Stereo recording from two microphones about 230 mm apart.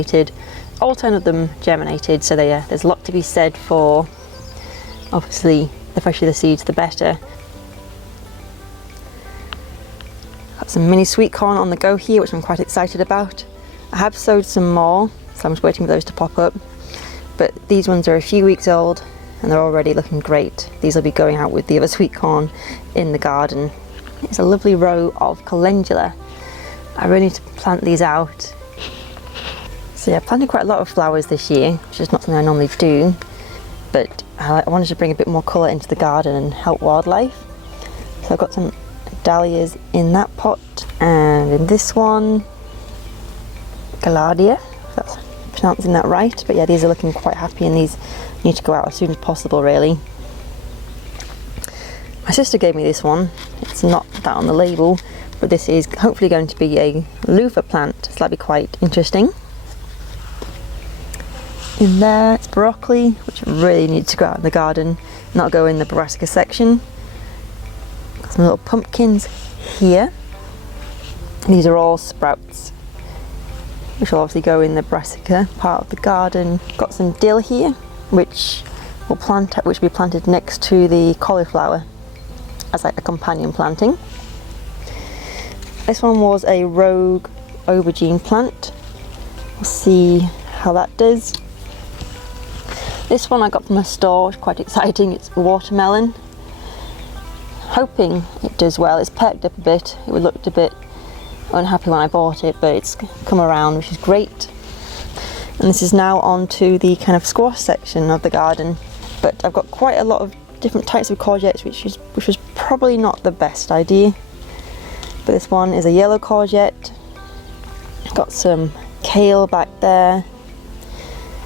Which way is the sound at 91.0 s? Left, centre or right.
Centre.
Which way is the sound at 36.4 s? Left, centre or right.
Left.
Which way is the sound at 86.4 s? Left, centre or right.
Centre.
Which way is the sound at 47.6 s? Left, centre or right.
Left.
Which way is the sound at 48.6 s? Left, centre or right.
Centre.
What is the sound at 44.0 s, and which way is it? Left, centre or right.
Speech, centre.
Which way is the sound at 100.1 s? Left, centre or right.
Left.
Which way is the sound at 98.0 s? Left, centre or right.
Left.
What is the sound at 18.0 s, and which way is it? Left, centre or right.
A woman's voice, centre.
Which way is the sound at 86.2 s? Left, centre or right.
Left.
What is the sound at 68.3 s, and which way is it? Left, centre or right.
Speech, left.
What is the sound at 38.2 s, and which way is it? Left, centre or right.
Speech, left.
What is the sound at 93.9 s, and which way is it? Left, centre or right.
Speech, centre.